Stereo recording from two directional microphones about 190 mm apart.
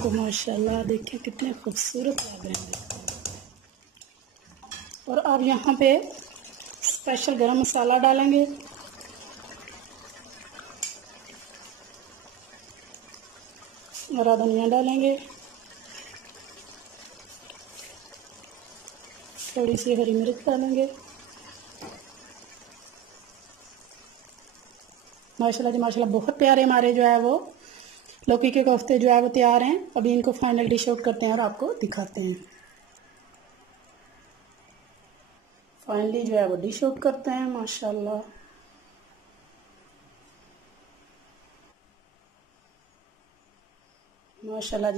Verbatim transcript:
तो माशाल्लाह देखिए कितने खूबसूरत लग रहे हैं। और अब यहाँ पे स्पेशल गरम मसाला डालेंगे। हरा धनिया डालेंगे, थोड़ी सी हरी मिर्च डालेंगे। माशाल्लाह जी माशाल्लाह बहुत प्यारे हमारे जो है वो लौकी के कोफ्ते जो है वो तैयार हैं। अभी इनको फाइनल डिश आउट करते हैं और आपको दिखाते हैं। फाइनली जो है वो डिश आउट करते हैं माशाल्लाह। माशाल्लाह जी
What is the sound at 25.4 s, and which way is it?
Speech, 25° right (ahead or behind).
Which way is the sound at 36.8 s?
20° right (ahead or behind).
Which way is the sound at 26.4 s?
45° right (ahead or behind).